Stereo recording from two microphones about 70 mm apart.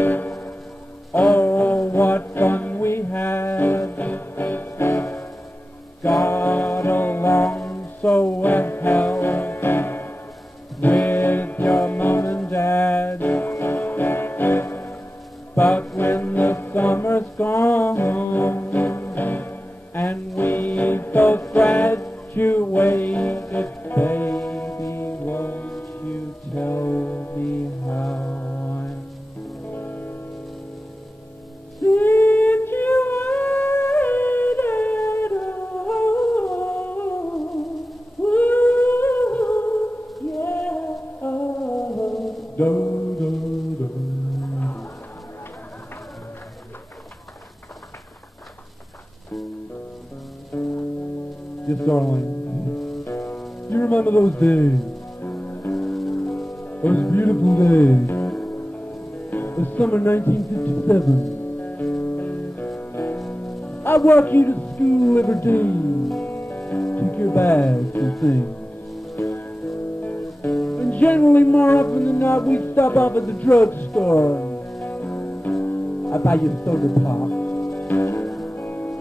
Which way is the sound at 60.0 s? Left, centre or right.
Left.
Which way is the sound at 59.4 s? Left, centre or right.
Left.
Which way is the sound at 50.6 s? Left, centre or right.
Left.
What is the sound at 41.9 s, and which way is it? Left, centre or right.
Music, centre.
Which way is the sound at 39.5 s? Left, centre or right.
Left.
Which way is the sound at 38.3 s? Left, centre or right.
Left.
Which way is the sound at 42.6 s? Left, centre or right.
Left.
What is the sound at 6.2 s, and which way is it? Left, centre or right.
Music, left.